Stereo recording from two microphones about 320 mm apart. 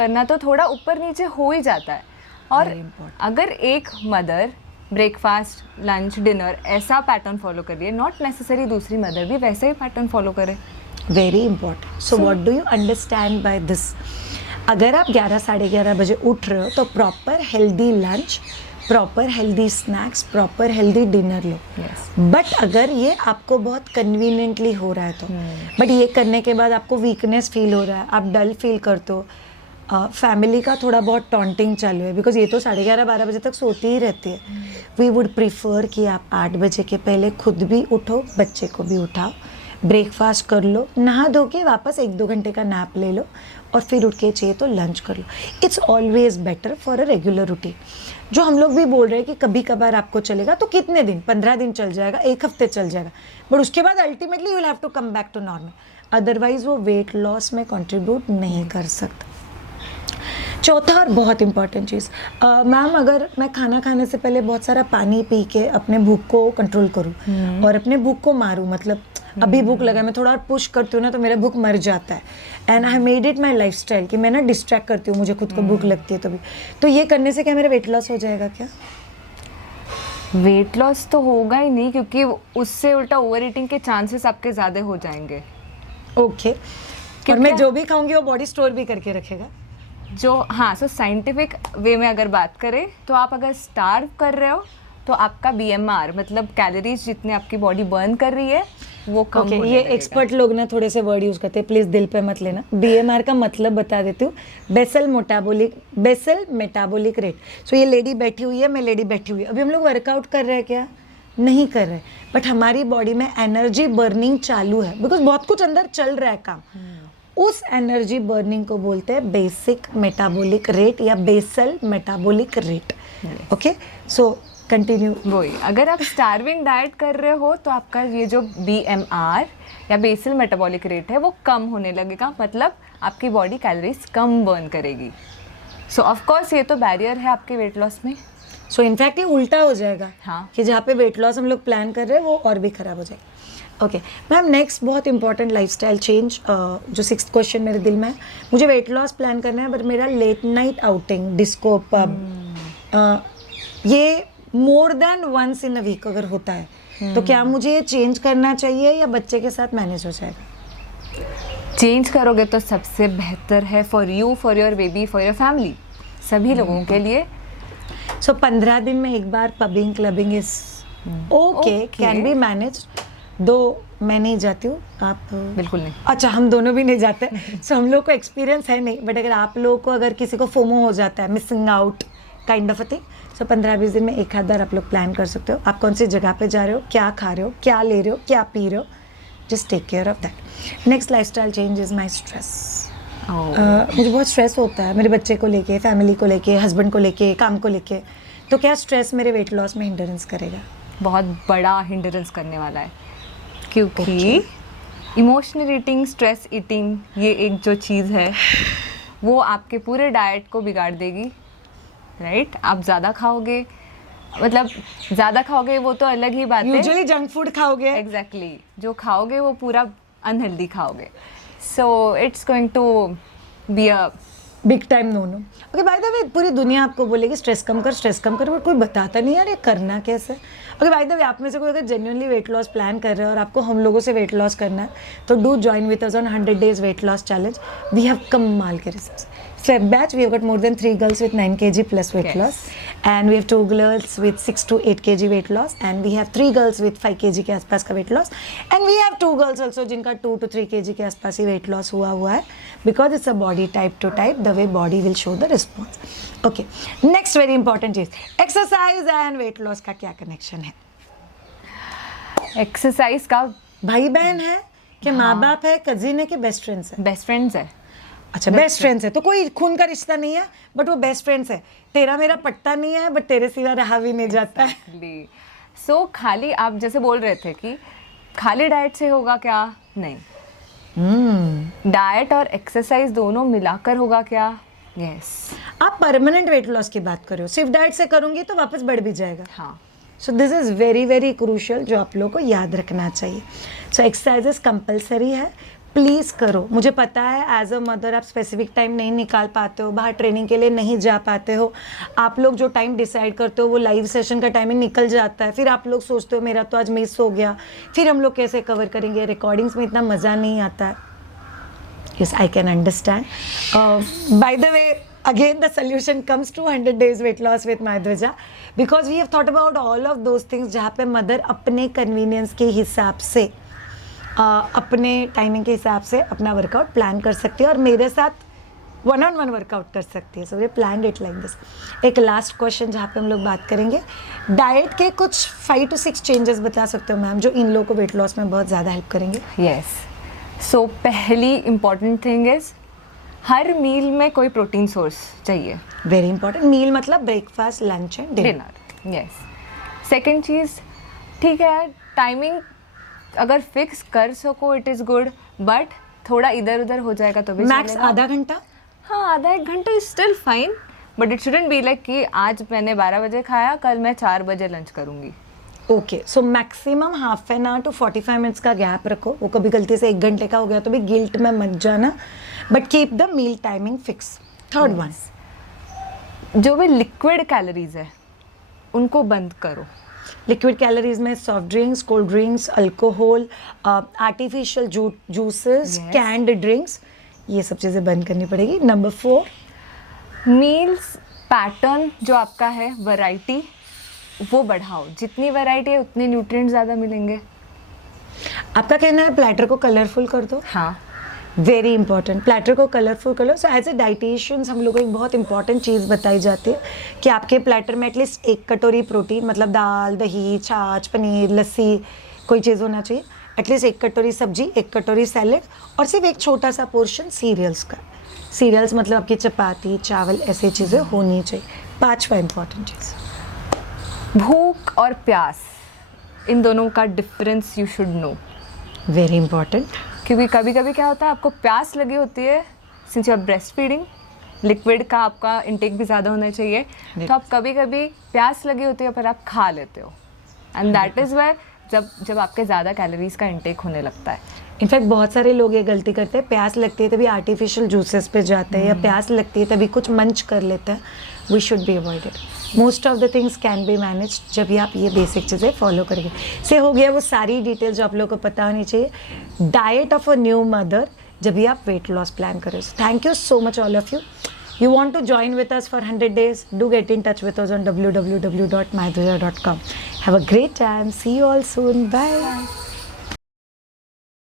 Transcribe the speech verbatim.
करना तो थोड़ा ऊपर नीचे हो ही जाता है। और अगर एक मदर ब्रेकफास्ट, लंच, डिनर ऐसा पैटर्न फॉलो कर रही है, नॉट नेसेसरी दूसरी मदर भी वैसे ही पैटर्न फॉलो करे। Very important. So what do you understand by this? अगर आप ग्यारह साढ़े ग्यारह बजे उठ रहे हो तो proper healthy lunch, proper healthy snacks, proper healthy dinner low. But yes. अगर ये आपको बहुत कन्वीनियंटली हो रहा है तो बट hmm. ये करने के बाद आपको वीकनेस फील हो रहा है, आप डल फील करते हो, फैमिली uh, का थोड़ा बहुत टॉन्टिंग चालू है, बिकॉज ये तो साढ़े ग्यारह बारह बजे तक सोती ही रहती है, वी वुड प्रीफर कि आप आठ बजे के पहले खुद भी उठो, बच्चे को भी उठाओ, ब्रेकफास्ट कर लो, नहा धो के वापस एक दो घंटे का नैप ले लो और फिर उठ के चाहिए तो लंच कर लो। It's always better for a regular routine. जो हम लोग भी बोल रहे हैं कि कभी कभार आपको चलेगा तो कितने दिन, पंद्रह दिन चल जाएगा, एक हफ्ते चल जाएगा, बट उसके बाद ultimately you will have to come back to normal, otherwise वो वेट लॉस में कंट्रीब्यूट नहीं कर सकता। चौथा और बहुत इंपॉर्टेंट चीज़, मैम अगर मैं खाना खाने से पहले बहुत सारा पानी पी के अपने भूख को कंट्रोल करूँ hmm. और अपने भूख को मारूँ, मतलब hmm. अभी भूख लगा मैं थोड़ा और पुश करती हूँ ना तो मेरा भूख मर जाता है, and I made it my life style कि मैं ना डिस्ट्रैक्ट करती हूँ, मुझे खुद को hmm. भूख लगती है तो भी, तो ये करने से क्या मेरा वेट लॉस हो जाएगा क्या? वेट लॉस तो होगा ही नहीं, क्योंकि उससे उल्टा ओवर ईटिंग के चांसेस आपके ज़्यादा हो जाएंगे। Okay okay. और मैं जो भी खाऊंगी वो बॉडी स्टोर भी करके रखेगा जो, हाँ, सो साइंटिफिक वे में अगर बात करें तो आप अगर स्टार्व कर रहे हो तो आपका बी एम आर मतलब कैलोरीज जितने आपकी बॉडी बर्न कर रही है वो कम okay, ये एक्सपर्ट लोग ना थोड़े से वर्ड यूज करते हैं, प्लीज दिल पे मत लेना। बी एम आर का मतलब बता देती हूँ, basal metabolic basal metabolic rate. सो ये लेडी बैठी हुई है, मैं लेडी बैठी हुई है, अभी हम लोग वर्कआउट कर रहे हैं क्या? नहीं कर रहे, बट हमारी बॉडी में एनर्जी बर्निंग चालू है, बिकॉज बहुत कुछ अंदर चल रहा है काम। उस एनर्जी बर्निंग को बोलते हैं बेसिक मेटाबॉलिक रेट या basal metabolic rate. Okay, so continue. वही, अगर आप स्टार्विंग डाइट कर रहे हो तो आपका ये जो बी एम आर या बेसल मेटाबॉलिक रेट है वो कम होने लगेगा, मतलब आपकी बॉडी कैलोरीज कम बर्न करेगी। सो ऑफ कोर्स ये तो बैरियर है आपके वेट लॉस में। सो इनफैक्ट ये उल्टा हो जाएगा, हाँ, कि जहाँ पे वेट लॉस हम लोग प्लान कर रहे हैं वो और भी खराब हो जाएगा। ओके मैम, नेक्स्ट बहुत इंपॉर्टेंट लाइफस्टाइल चेंज, जो सिक्स्थ क्वेश्चन मेरे दिल में है, मुझे वेट लॉस प्लान करना है बट मेरा late night outing, disco, pub, uh, ये more than once in a week अगर होता है hmm. तो क्या मुझे ये चेंज करना चाहिए या बच्चे के साथ मैनेज हो जाएगा? चेंज करोगे तो सबसे बेहतर है for you, for your baby, for your family, सभी hmm. लोगों के लिए। सो पंद्रह दिन में एक बार pubbing, clubbing is okay, can be manage. दो मैं नहीं जाती हूँ, आप? बिल्कुल नहीं। अच्छा, हम दोनों भी नहीं जाते, सो हम लोग को एक्सपीरियंस है नहीं, बट अगर आप लोगों को अगर किसी को फोमो हो जाता है, missing out kind of a thing, सो पंद्रह बीस दिन में एक आध बार आप लोग प्लान कर सकते हो। आप कौन सी जगह पे जा रहे हो, क्या खा रहे हो, क्या ले रहे हो, क्या पी रहे हो, just take care of that. Next lifestyle change is my stress. मुझे बहुत स्ट्रेस होता है मेरे बच्चे को लेके, फैमिली को लेके, हस्बैंड को लेके, काम को लेके, तो क्या स्ट्रेस मेरे वेट लॉस में हिंडरेंस करेगा? बहुत बड़ा हिंडरेंस करने वाला है, क्योंकि इमोशनल ईटिंग, स्ट्रेस ईटिंग, ये एक जो चीज़ है वो आपके पूरे डाइट को बिगाड़ देगी, राइट? आप ज़्यादा खाओगे, मतलब ज़्यादा खाओगे वो तो अलग ही बात है, यूजुअली जंक फूड खाओगे, एग्जैक्टली exactly, जो खाओगे वो पूरा अनहेल्दी खाओगे, so it's going to be a big time no no. Okay, by the way पूरी दुनिया आपको बोलेगी स्ट्रेस कम कर, स्ट्रेस कम कर, बट कोई बताता नहीं यार ये करना कैसे। ओके, बाय द वे आप में से कोई अगर जेन्युइनली वेट लॉस प्लान कर रहे हो और आपको हम लोगों से वेट लॉस करना है तो do join with us on hundred days weight loss challenge. We have कमाल के results. Feb batch, we have got more than three girls with nine kilograms plus weight yes. loss, and we have two girls with six to eight kilograms weight loss, and we have three girls with five kilograms के आसपास का weight loss, and we have two girls also जिनका two to three kilograms के आसपास ही weight loss हुआ हुआ है, because it's a body type to type, the way body will show the response. Okay, next very important cheese, exercise and weight loss का क्या connection है? Exercise का भाई बहन है कि हाँ। माँ बाप है, कजिन है कि बेस्ट फ्रेंड्स है? बेस्ट फ्रेंड्स है। अच्छा, बेस्ट फ्रेंड्स है तो कोई खून का रिश्ता नहीं है, बट वो बेस्ट फ्रेंड्स है। तेरा मेरा पटता नहीं है, बट तेरे सिवा रहा भी नहीं जाता है। सो so, खाली आप जैसे बोल रहे थे कि खाली डाइट से होगा क्या? नहीं, hmm. डाइट और एक्सरसाइज दोनों मिलाकर होगा क्या? Yes yes. आप परमानेंट वेट लॉस की बात करो, सिर्फ डाइट से करूंगी तो वापस बढ़ भी जाएगा। हाँ, so this is very very crucial, जो आप लोगों को याद रखना चाहिए। सो एक्सरसाइजेस कंपलसरी है, प्लीज़ करो। मुझे पता है एज अ मदर आप स्पेसिफिक टाइम नहीं निकाल पाते हो, बाहर ट्रेनिंग के लिए नहीं जा पाते हो, आप लोग जो टाइम डिसाइड करते हो वो लाइव सेशन का टाइमिंग निकल जाता है, फिर आप लोग सोचते हो मेरा तो आज मिस हो गया, फिर हम लोग कैसे कवर करेंगे, रिकॉर्डिंग्स में इतना मज़ा नहीं आता है। Yes, I can understand. By the way, again the solution comes to one hundred days weight loss with Madhvija, because we have thought about all of those things जहाँ पे मदर अपने कन्वीनियंस के हिसाब से Uh, अपने timing के हिसाब से अपना वर्कआउट प्लान कर सकती है और मेरे साथ वन ऑन वन वर्कआउट कर सकती है। So we plan it like this. एक लास्ट क्वेश्चन जहाँ पे हम लोग बात करेंगे, डाइट के कुछ फाइव टू सिक्स चेंजेस बता सकते हो मैम जो इन लोगों को वेट लॉस में बहुत ज़्यादा हेल्प करेंगे? यस, सो पहली इंपॉर्टेंट थिंग इज हर मील में कोई प्रोटीन सोर्स चाहिए। Very important. मील मतलब breakfast, lunch and dinner. Yes. Second चीज़, ठीक है टाइमिंग अगर फिक्स कर सको इट इज़ गुड, बट थोड़ा इधर उधर हो जाएगा तो भी मैक्स आधा घंटा। हाँ, आधा एक घंटा is still fine, but it shouldn't be like कि आज मैंने बारह बजे खाया, कल मैं चार बजे लंच करूँगी। Okay, so maximum half an hour to forty five minutes का गैप रखो। वो कभी गलती से एक घंटे का हो गया तो भी गिल्ट में मत जाना, but keep the meal timing fix. Third one, जो भी लिक्विड कैलोरीज है उनको बंद करो। लिक्विड कैलोरीज में soft drinks, cold drinks, alcohol, artificial juices, canned drinks, ये सब चीज़ें बंद करनी पड़ेगी। नंबर फोर, मील्स पैटर्न जो आपका है, वैरायटी वो बढ़ाओ। जितनी वैरायटी है उतने न्यूट्रिएंट्स ज़्यादा मिलेंगे। आपका कहना है प्लेटर को कलरफुल कर दो। हाँ, वेरी इंपॉर्टेंट, प्लेटर को कलरफुल कर लो। सो एज ए डाइटिशियंस हम लोगों को एक बहुत इंपॉर्टेंट चीज़ बताई जाती है कि आपके प्लेटर में एटलीस्ट एक कटोरी प्रोटीन, मतलब दाल, दही, छाछ, पनीर, लस्सी, कोई चीज़ होना चाहिए। एटलीस्ट एक कटोरी सब्जी, एक कटोरी सैलेड और सिर्फ एक छोटा सा पोर्शन सीरियल्स का। सीरियल्स मतलब आपकी चपाती, चावल, ऐसी चीज़ें होनी चाहिए। पाँचवा इंपॉर्टेंट चीज़, भूख और प्यास, इन दोनों का difference you should know. Very important, क्योंकि कभी कभी क्या होता है आपको प्यास लगी होती है, since you are breast feeding, liquid का आपका इंटेक भी ज़्यादा होना चाहिए, तो आप कभी कभी प्यास लगी होती है पर आप खा लेते हो, एंड दैट इज़ वाई जब जब आपके ज़्यादा कैलोरीज का इंटेक होने लगता है। इनफैक्ट बहुत सारे लोग ये गलती करते हैं, प्यास लगती है तभी आर्टिफिशियल जूसेस पे जाते हैं, या प्यास लगती है तभी कुछ मंच कर लेते हैं। We should be avoided. Most of the things can be manage जब भी आप ये बेसिक चीज़ें फॉलो करेंगे। से हो गया वो सारी डिटेल जो आप लोगों को पता होनी चाहिए diet of a new mother जब भी आप वेट लॉस प्लान करें। Thank you so much all of you. You want to join with us for one hundred days? Do get in touch with us on w w w dot madhvija dot com. Have a great time. See you all soon. Bye. Bye.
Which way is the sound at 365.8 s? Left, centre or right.
Right.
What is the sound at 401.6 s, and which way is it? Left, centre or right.
Speech, right.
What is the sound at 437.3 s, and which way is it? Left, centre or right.
A woman's voice, left.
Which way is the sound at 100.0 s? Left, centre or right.
Right.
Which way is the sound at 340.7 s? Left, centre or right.
Left.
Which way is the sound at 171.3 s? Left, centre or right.
Right.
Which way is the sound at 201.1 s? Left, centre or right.
Left.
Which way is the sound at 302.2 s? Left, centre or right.
Right.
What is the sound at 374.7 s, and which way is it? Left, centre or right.
A woman's voice, right.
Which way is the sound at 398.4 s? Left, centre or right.
Right.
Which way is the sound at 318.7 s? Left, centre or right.
Right.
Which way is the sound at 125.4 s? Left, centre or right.
Left.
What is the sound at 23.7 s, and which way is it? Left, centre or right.
A woman's voice, right.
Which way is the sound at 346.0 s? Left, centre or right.
Right.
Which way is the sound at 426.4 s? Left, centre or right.
Left.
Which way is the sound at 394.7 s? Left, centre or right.
Left.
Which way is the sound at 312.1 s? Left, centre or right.
Right.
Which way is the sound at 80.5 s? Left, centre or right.
Left.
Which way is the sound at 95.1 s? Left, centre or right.
Left.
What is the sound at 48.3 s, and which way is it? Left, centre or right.
A woman's voice, right.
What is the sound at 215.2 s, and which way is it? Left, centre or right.
A woman's voice, left.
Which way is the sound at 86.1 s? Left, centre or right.
Right.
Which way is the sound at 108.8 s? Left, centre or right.
Right.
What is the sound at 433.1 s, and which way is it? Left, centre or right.
A woman's voice, left.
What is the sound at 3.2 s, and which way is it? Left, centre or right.
A woman's voice, left.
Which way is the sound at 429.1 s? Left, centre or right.
Right.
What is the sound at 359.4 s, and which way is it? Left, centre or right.
Speech, left.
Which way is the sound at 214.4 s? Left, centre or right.
Left.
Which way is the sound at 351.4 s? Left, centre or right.
Left.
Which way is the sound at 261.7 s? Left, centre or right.
Left.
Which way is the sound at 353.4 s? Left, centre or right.
Left.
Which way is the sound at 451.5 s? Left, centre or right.
Right.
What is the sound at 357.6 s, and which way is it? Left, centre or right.
A woman's voice, right.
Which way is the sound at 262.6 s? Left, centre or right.
Left.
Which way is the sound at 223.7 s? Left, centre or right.
Left.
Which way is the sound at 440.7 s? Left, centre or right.
Left.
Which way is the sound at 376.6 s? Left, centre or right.
Left.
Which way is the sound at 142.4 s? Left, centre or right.
Right.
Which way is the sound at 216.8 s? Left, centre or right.
Right.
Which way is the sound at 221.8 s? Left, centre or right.
Left.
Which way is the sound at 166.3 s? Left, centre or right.
Left.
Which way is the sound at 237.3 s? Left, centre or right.
Right.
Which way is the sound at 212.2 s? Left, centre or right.
Left.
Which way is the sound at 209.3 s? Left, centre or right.
Left.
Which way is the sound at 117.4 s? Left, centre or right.
Right.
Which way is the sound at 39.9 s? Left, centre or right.
Right.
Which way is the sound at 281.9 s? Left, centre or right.
Left.